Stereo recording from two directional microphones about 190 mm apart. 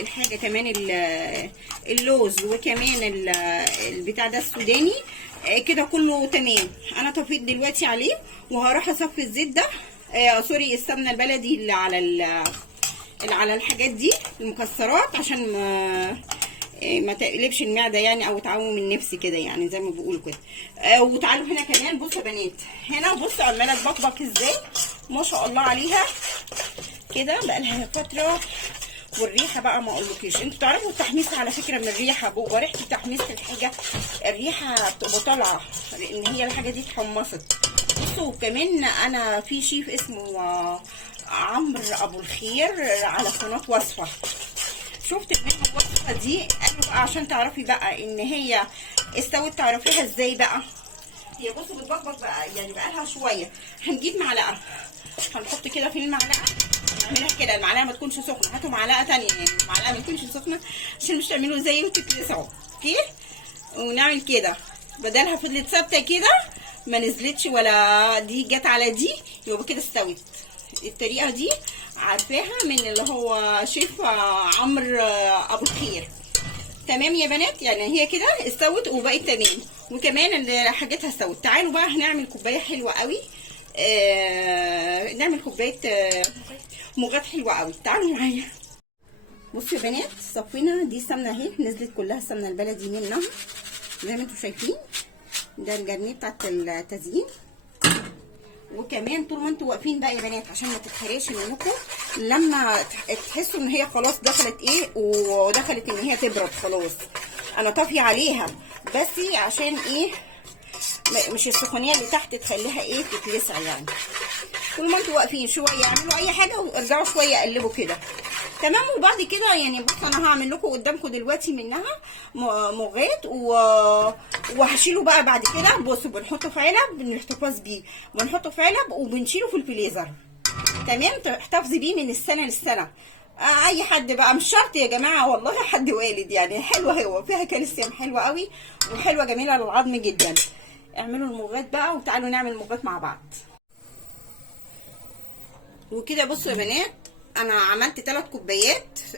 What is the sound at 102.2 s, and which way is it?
Speech, 45° left (ahead or behind).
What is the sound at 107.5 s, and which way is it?
A woman's voice, 40° left (ahead or behind).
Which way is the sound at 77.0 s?
50° left (ahead or behind).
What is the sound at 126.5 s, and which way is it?
A woman's voice, 40° left (ahead or behind).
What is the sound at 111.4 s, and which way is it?
A woman's voice, 35° left (ahead or behind).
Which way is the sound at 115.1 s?
40° left (ahead or behind).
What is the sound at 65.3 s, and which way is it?
A woman's voice, 55° left (ahead or behind).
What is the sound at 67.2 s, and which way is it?
A woman's voice, 55° left (ahead or behind).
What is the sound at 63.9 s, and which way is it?
A woman's voice, 60° left (ahead or behind).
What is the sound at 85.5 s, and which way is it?
Speech, 45° left (ahead or behind).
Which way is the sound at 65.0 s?
35° left (ahead or behind).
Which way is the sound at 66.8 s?
35° left (ahead or behind).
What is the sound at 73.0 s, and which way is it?
Speech, 45° left (ahead or behind).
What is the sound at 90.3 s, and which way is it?
Speech, 45° left (ahead or behind).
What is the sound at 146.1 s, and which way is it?
Speech, 50° left (ahead or behind).